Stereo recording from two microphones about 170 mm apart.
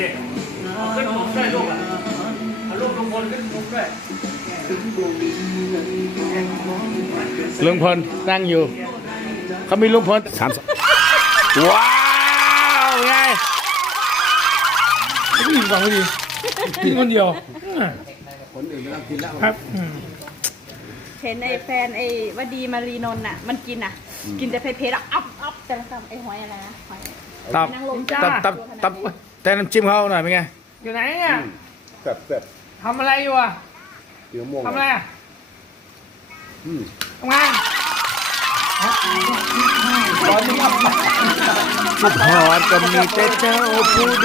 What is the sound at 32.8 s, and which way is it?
A man's voice, 5° left (ahead or behind).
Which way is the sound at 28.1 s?
10° left (ahead or behind).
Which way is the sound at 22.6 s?
10° right (ahead or behind).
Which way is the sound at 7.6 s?
10° right (ahead or behind).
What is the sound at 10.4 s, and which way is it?
Snicker, 5° left (ahead or behind).